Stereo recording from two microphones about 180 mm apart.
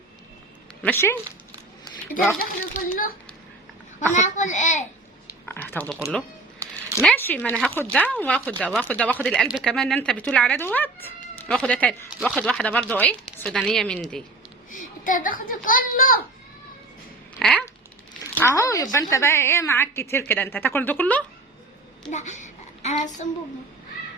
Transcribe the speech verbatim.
ماشي؟ ده كله وناكل ايه؟ هتاخده كله؟ ماشي. ما انا هاخد ده واخد ده واخد ده واخد القلب كمان اللي انت بتقول على دوت، واخد ده تاني، واخد واحده برضو ايه سودانيه من دي. انت هتاخد كله؟ ها؟ اهو. يبقى انت بقى ايه معاك كتير كده، انت هتاكل ده كله؟ لا انا صنبوبه.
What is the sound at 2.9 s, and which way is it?
A child's voice, 50° left (ahead or behind).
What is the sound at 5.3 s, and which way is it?
Speech, 10° left (ahead or behind).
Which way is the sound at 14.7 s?
45° left (ahead or behind).